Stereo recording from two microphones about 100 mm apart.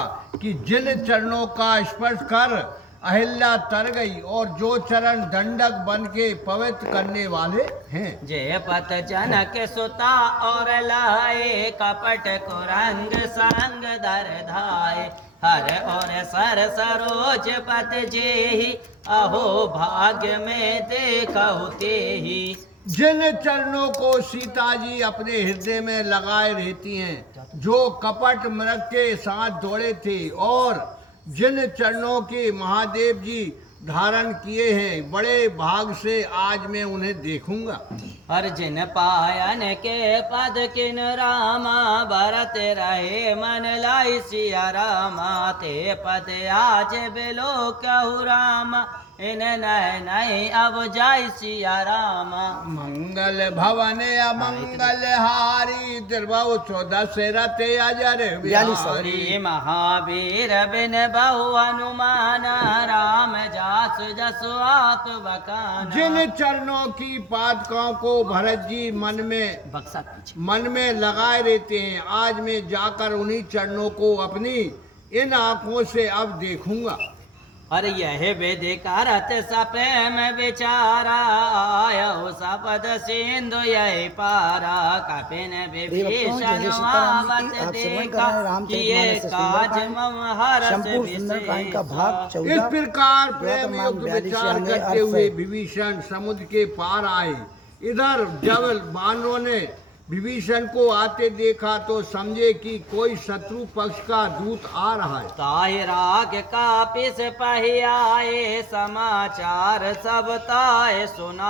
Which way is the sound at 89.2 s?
20° right (ahead or behind).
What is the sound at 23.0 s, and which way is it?
A man's voice, 20° right (ahead or behind).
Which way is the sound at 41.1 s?
15° right (ahead or behind).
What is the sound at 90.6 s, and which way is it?
A man's voice, 20° right (ahead or behind).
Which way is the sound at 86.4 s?
20° right (ahead or behind).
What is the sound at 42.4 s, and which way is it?
A man's voice, 25° right (ahead or behind).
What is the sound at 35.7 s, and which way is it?
A man's voice, 25° right (ahead or behind).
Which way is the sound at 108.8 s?
20° right (ahead or behind).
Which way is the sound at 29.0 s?
25° right (ahead or behind).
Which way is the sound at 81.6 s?
15° right (ahead or behind).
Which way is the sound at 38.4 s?
30° right (ahead or behind).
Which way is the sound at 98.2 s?
25° right (ahead or behind).